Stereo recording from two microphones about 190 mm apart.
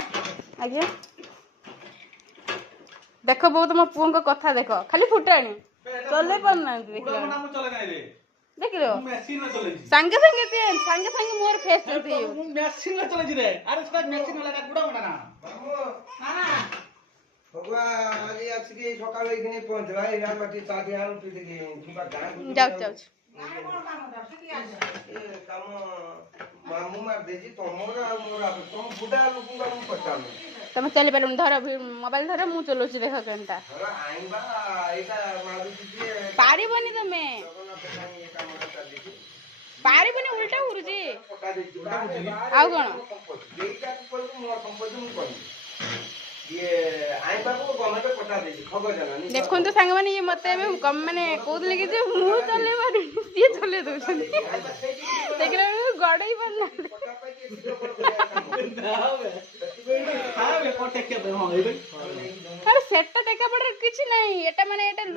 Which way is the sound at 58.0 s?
15° right (ahead or behind).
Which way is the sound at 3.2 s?
15° right (ahead or behind).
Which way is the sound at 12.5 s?
25° right (ahead or behind).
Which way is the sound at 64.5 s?
35° right (ahead or behind).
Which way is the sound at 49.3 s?
Centre (ahead or behind).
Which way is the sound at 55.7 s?
15° right (ahead or behind).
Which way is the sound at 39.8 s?
30° right (ahead or behind).